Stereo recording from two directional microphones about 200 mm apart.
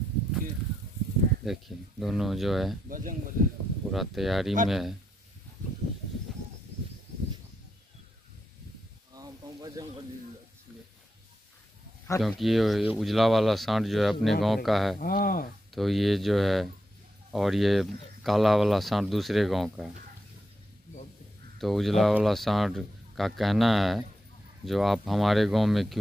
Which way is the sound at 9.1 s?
20° right (ahead or behind).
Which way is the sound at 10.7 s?
Centre (ahead or behind).